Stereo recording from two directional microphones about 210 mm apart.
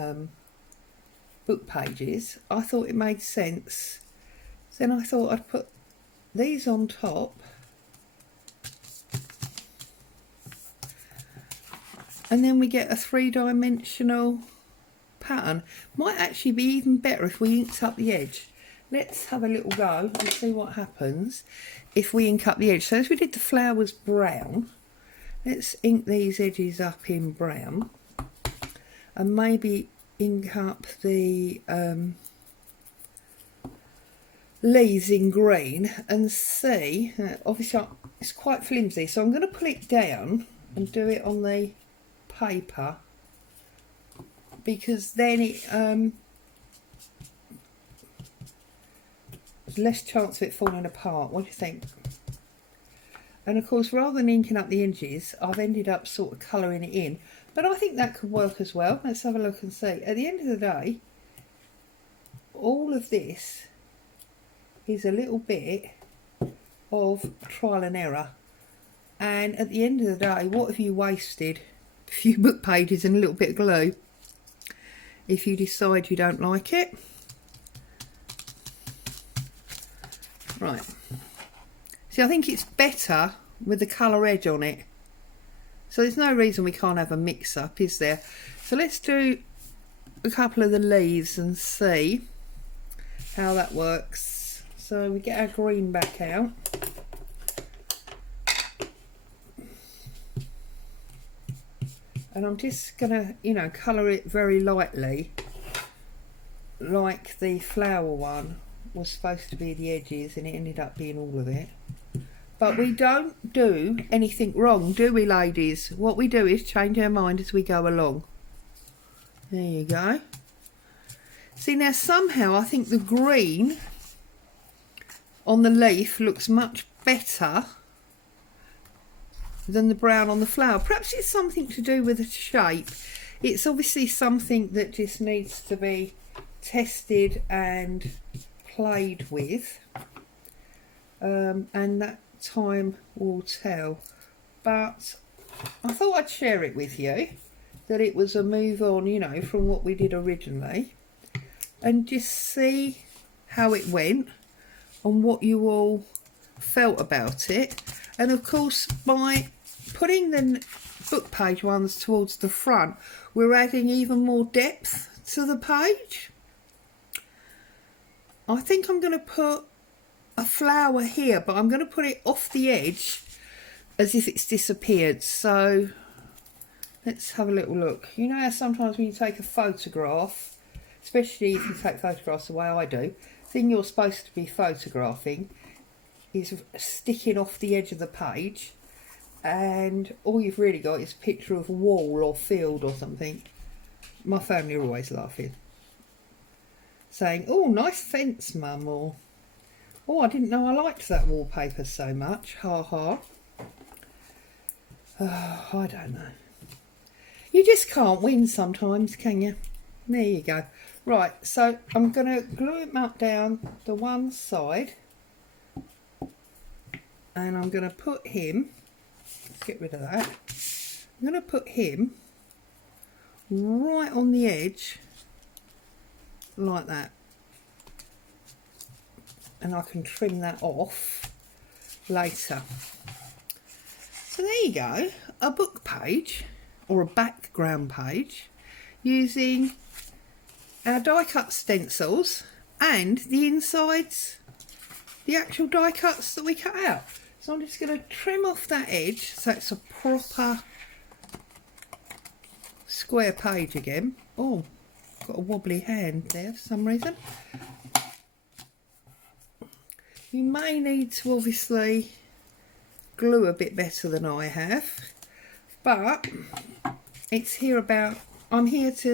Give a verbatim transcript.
um, book pages, I thought it made sense. Then I thought I'd put these on top and then we get a three-dimensional pattern. Might actually be even better if we inked up the edge. Let's have a little go and see what happens if we ink up the edge. So as we did the flowers brown, let's ink these edges up in brown and maybe ink up the um, leaves in green and see. Uh, obviously it's quite flimsy, so I'm going to pull it down and do it on the paper, because then it um, there's less chance of it falling apart. What do you think? And of course, rather than inking up the edges, I've ended up sort of colouring it in, but I think that could work as well. Let's have a look and see. At the end of the day, all of this is a little bit of trial and error, and at the end of the day, what have you wasted? A few book pages and a little bit of glue if you decide you don't like it. Right, see, I think it's better with the colour edge on it, so there's no reason we can't have a mix up, is there? So let's do a couple of the leaves and see how that works. So we get our green back out. And I'm just going to, you know, colour it very lightly, like the flower one was supposed to be the edges and it ended up being all of it. But we don't do anything wrong, do we, ladies? What we do is change our mind as we go along. There you go. See, now somehow I think the green on the leaf looks much better than the brown on the flower. Perhaps it's something to do with the shape. It's obviously something that just needs to be tested and played with, um, and that time will tell. But I thought I'd share it with you, that it was a move on, you know, from what we did originally, and just see how it went and what you all felt about it. And of course, by putting the book page ones towards the front, we're adding even more depth to the page. I think I'm going to put a flower here, but I'm going to put it off the edge as if it's disappeared. So let's have a little look. You know how sometimes when you take a photograph, especially if you take photographs the way I do, the thing you're supposed to be photographing is sticking off the edge of the page, and all you've really got is a picture of a wall or field or something. My family are always laughing, saying, "Oh, nice fence, mum," or "Oh, I didn't know I liked that wallpaper so much, ha ha." Oh, I don't know. You just can't win sometimes, can you? There you go. Right, so I'm going to glue it up down the one side, and I'm going to put him, let's get rid of that, I'm going to put him right on the edge like that, and I can trim that off later. So there you go, a book page or a background page using our die cut stencils and the insides, the actual die cuts that we cut out. So I'm just going to trim off that edge so it's a proper square page again. Oh, got a wobbly hand there for some reason. You may need to obviously glue a bit better than I have, but it's here about, I'm here to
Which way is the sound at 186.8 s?
55° left (ahead or behind).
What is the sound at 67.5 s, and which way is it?
Speech, 55° left (ahead or behind).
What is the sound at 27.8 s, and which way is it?
Finger snapping, 25° left (ahead or behind).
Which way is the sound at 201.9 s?
55° left (ahead or behind).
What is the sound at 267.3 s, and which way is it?
Speech, 50° left (ahead or behind).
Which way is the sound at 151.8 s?
50° left (ahead or behind).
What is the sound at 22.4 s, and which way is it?
Speech, 55° left (ahead or behind).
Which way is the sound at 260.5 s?
50° left (ahead or behind).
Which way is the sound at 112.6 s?
55° left (ahead or behind).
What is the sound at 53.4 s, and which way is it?
Speech, 50° left (ahead or behind).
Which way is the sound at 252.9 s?
50° left (ahead or behind).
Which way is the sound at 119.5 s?
55° left (ahead or behind).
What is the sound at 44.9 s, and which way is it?
Speech, 50° left (ahead or behind).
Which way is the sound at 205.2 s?
50° left (ahead or behind).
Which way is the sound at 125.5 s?
50° left (ahead or behind).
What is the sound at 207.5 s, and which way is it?
Speech, 55° left (ahead or behind).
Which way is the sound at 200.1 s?
50° left (ahead or behind).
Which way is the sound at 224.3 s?
50° left (ahead or behind).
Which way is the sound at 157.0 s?
50° left (ahead or behind).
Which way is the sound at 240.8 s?
50° left (ahead or behind).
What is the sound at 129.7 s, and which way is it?
A woman's voice, 50° left (ahead or behind).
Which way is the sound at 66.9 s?
55° left (ahead or behind).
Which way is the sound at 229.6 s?
55° left (ahead or behind).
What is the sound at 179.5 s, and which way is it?
Speech, 55° left (ahead or behind).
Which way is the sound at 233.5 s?
40° left (ahead or behind).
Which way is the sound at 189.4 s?
55° left (ahead or behind).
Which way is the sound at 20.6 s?
55° left (ahead or behind).